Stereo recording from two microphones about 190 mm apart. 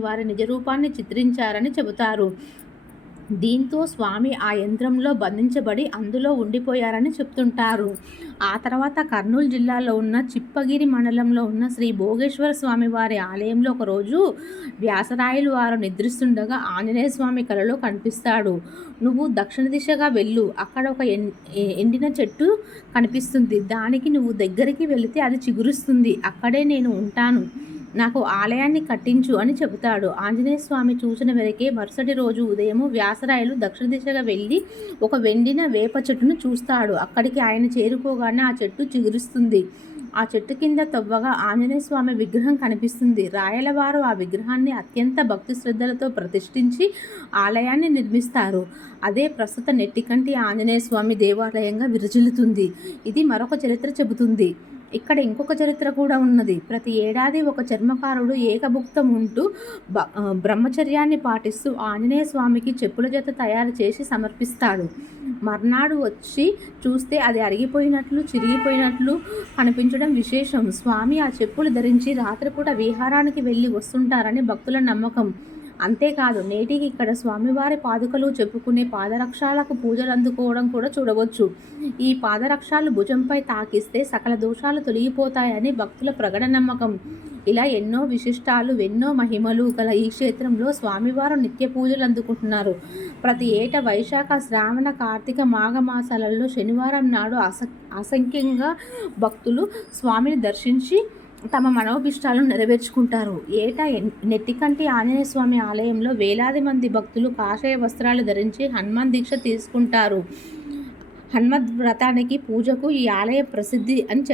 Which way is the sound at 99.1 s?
Centre (ahead or behind).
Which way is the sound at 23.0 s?
5° right (ahead or behind).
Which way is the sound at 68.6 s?
15° right (ahead or behind).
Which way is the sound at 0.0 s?
5° left (ahead or behind).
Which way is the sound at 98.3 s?
10° left (ahead or behind).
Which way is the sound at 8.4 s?
5° right (ahead or behind).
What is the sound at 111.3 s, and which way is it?
A woman's voice, 35° right (ahead or behind).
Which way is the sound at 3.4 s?
5° left (ahead or behind).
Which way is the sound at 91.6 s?
15° right (ahead or behind).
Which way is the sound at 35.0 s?
20° right (ahead or behind).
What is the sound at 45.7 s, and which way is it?
A woman's voice, 15° right (ahead or behind).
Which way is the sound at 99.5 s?
10° right (ahead or behind).